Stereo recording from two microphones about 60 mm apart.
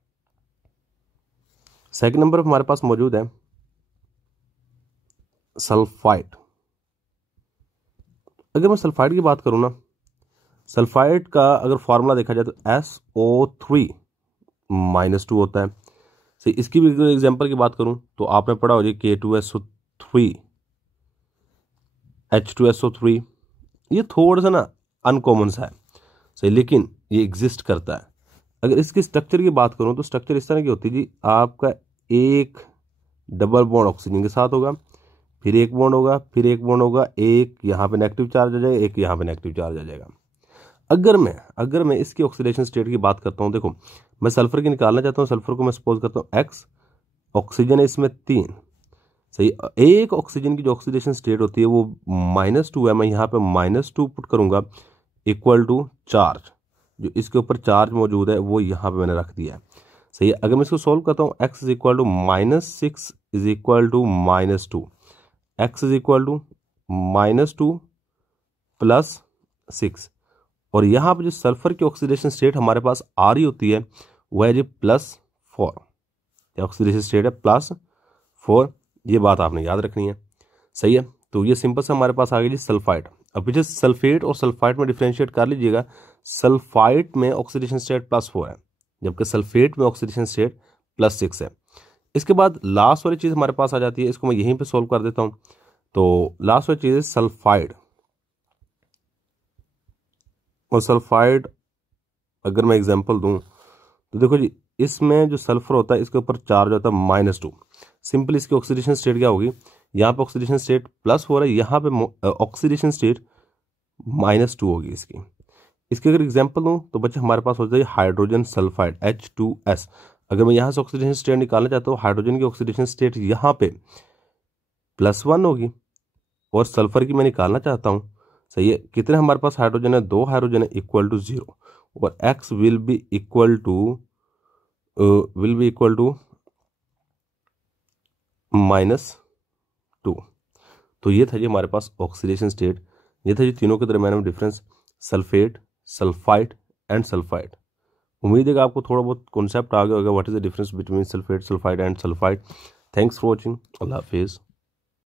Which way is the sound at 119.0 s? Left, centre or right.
Centre.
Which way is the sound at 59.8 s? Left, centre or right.
Right.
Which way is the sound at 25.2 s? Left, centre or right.
Right.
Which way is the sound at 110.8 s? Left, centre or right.
Centre.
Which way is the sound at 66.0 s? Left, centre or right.
Right.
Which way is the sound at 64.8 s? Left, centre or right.
Right.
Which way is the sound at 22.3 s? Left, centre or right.
Right.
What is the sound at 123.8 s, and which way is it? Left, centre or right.
Speech, right.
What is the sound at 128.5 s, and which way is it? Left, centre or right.
Speech, right.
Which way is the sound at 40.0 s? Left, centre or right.
Right.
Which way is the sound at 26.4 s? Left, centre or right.
Centre.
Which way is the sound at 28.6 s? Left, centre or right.
Right.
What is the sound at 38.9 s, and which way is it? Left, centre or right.
Speech, right.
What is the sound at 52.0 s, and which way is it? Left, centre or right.
Speech, right.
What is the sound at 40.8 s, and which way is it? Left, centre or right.
Speech, right.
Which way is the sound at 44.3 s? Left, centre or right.
Right.